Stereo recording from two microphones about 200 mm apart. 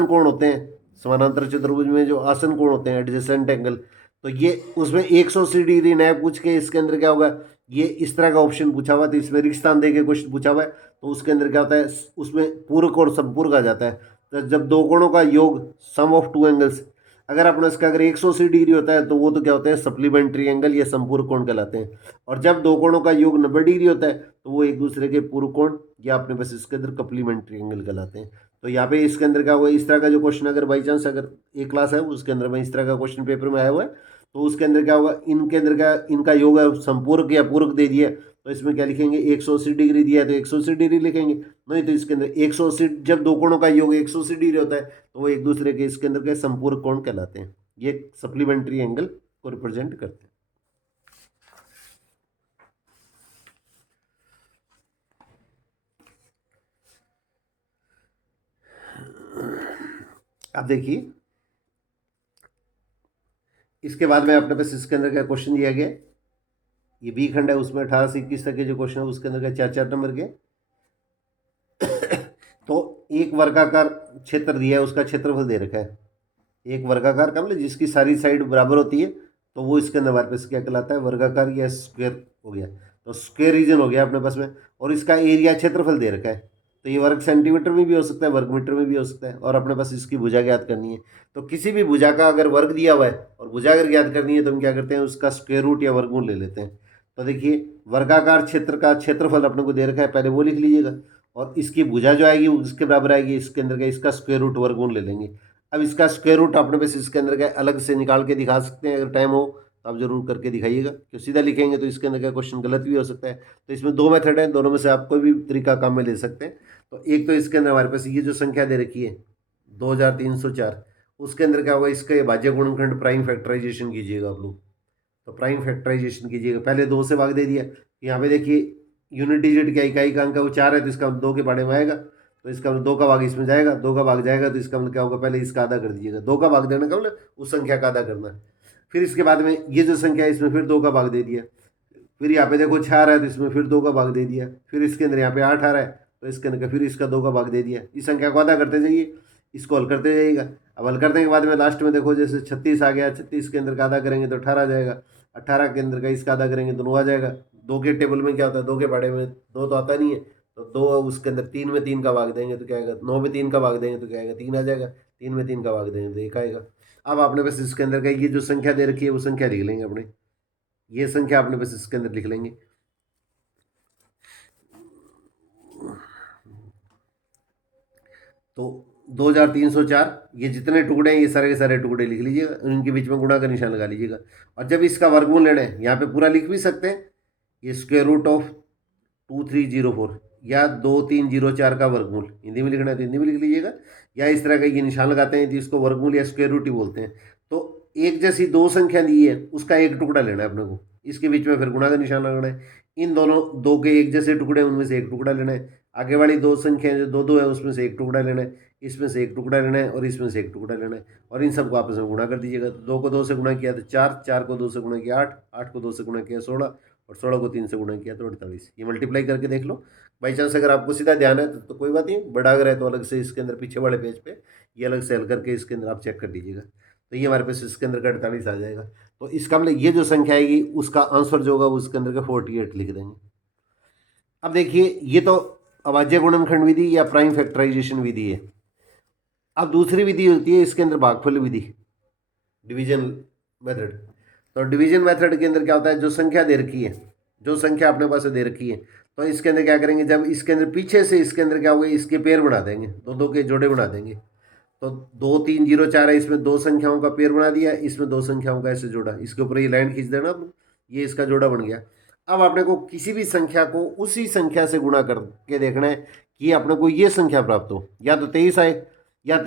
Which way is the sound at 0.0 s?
40° right (ahead or behind).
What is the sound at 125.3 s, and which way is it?
Speech, 45° right (ahead or behind).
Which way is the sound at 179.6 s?
50° right (ahead or behind).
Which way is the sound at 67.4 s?
40° right (ahead or behind).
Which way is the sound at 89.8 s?
35° right (ahead or behind).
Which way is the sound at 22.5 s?
35° right (ahead or behind).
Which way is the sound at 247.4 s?
55° right (ahead or behind).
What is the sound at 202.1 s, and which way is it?
Speech, 50° right (ahead or behind).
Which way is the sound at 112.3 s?
30° right (ahead or behind).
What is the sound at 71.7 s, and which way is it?
Speech, 40° right (ahead or behind).